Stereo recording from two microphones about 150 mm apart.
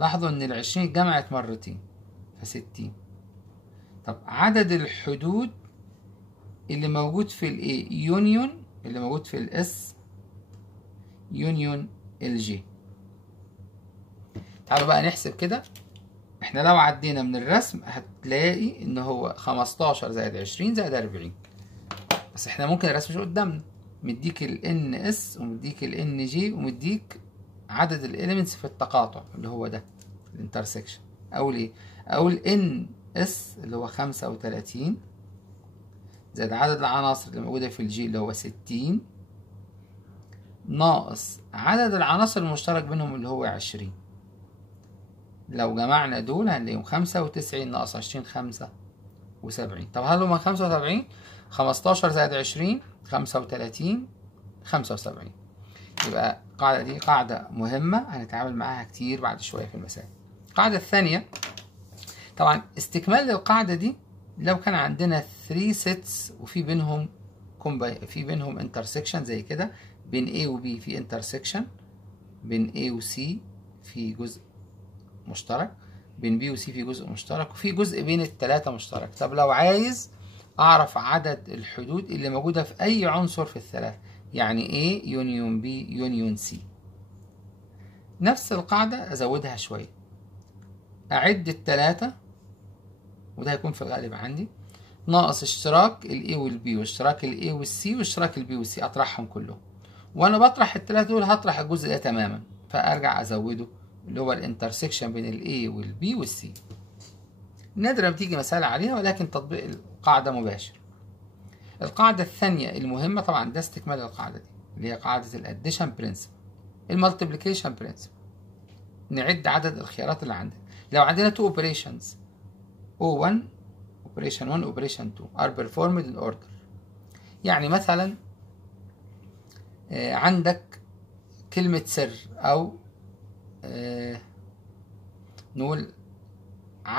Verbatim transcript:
لاحظوا ان العشرين اتجمعت مرتين فستين. طب عدد الحدود اللي موجود في الايه يونيون اللي موجود في الاس يونيون الجي. تعالوا بقى نحسب كده. احنا لو عدينا من الرسم هتلاقي ان هو خمستاشر زائد عشرين زائد اربعين، بس احنا ممكن الرسم مش قدامنا، مديك ال ان اس ومديك ال ان جي ومديك عدد الاليمنتس في التقاطع اللي هو ده الانترسكشن. اقول ايه؟ اقول ان اس اللي هو خمسة وتلاتين زائد عدد العناصر اللي موجوده في الجي اللي هو ستين ناقص عدد العناصر المشترك بينهم اللي هو عشرين. لو جمعنا دول هنلاقيهم خمسة وتسعين ناقص عشرين خمسة وسبعين. طب هل هما خمسة وسبعين؟ خمستاشر زائد عشرين خمسة وتلاتين خمسة وسبعين. يبقى القاعدة دي قاعدة مهمة هنتعامل معاها كتير بعد شوية في المسائل. القاعدة الثانية طبعا استكمال للقاعدة دي لو كان عندنا ثلاثة سيتس وفي بينهم في بينهم انترسكشن زي كده، بين A و B في انترسكشن، بين A و C في جزء مشترك، بين B و C في جزء مشترك، وفي جزء بين التلاتة مشترك. طب لو عايز اعرف عدد الحدود اللي موجودة في اي عنصر في الثلاثة، يعني A يونيون B يونيون C، نفس القاعدة ازودها شوية، اعد التلاتة وده هيكون في الغالب عندي ناقص اشتراك ال A وال B واشتراك ال A وال C واشتراك ال B وال C، اطرحهم كلهم. وانا بطرح التلاتة دول هطرح الجزء ده تماما، فارجع ازوده اللي هو الانترسكشن بين ال A وال B وال C. نادرا بتيجي مسألة عليها ولكن تطبيق القاعدة مباشر. القاعدة الثانية المهمة طبعا ده استكمال القاعدة دي اللي هي قاعدة الاديشن برنسبل، المالتيبليكيشن برنسبل. نعد عدد الخيارات اللي عندنا. لو عندنا تو اوبريشنز أو واحد اوبريشن واحد اوبريشن اتنين are performed in order، يعني مثلا عندك كلمة سر او نقول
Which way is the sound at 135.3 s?
30° left (ahead or behind).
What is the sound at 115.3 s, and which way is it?
Speech, 35° left (ahead or behind).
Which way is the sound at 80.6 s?
35° left (ahead or behind).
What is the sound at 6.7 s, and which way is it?
Speech, 40° left (ahead or behind).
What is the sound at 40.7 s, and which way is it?
Speech, 35° left (ahead or behind).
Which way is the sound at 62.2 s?
35° left (ahead or behind).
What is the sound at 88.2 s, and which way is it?
Speech, 35° left (ahead or behind).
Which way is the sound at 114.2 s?
35° left (ahead or behind).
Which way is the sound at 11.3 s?
35° left (ahead or behind).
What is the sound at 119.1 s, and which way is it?
Speech, 30° left (ahead or behind).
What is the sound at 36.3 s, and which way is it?
Speech, 35° left (ahead or behind).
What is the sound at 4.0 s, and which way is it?
Speech, 35° left (ahead or behind).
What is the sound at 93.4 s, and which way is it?
Speech, 35° left (ahead or behind).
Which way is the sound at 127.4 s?
30° left (ahead or behind).